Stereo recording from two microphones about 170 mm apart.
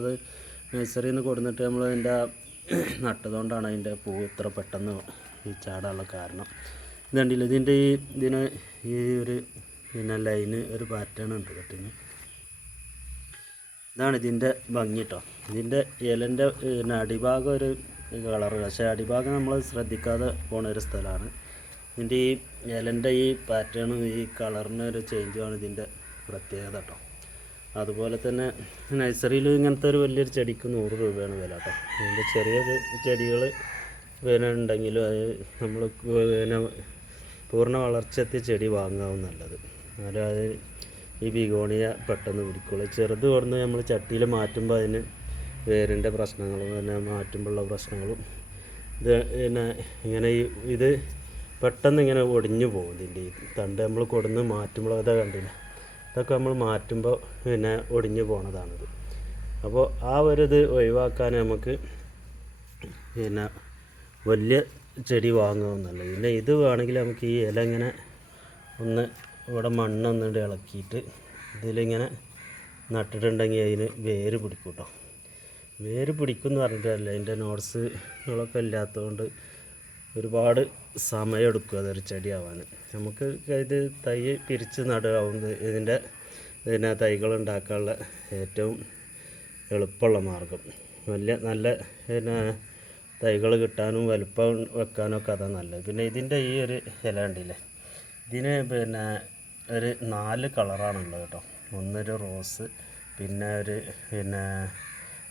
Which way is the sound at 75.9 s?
Centre (ahead or behind).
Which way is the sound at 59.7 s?
Centre (ahead or behind).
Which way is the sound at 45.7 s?
Centre (ahead or behind).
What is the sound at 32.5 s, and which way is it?
Speech, 10° right (ahead or behind).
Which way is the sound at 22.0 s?
Centre (ahead or behind).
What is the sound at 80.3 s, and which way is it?
Speech, 10° right (ahead or behind).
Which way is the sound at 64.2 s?
15° right (ahead or behind).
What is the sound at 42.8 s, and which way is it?
Speech, 10° right (ahead or behind).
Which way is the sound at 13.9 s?
5° left (ahead or behind).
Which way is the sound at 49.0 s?
5° right (ahead or behind).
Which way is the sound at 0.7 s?
Centre (ahead or behind).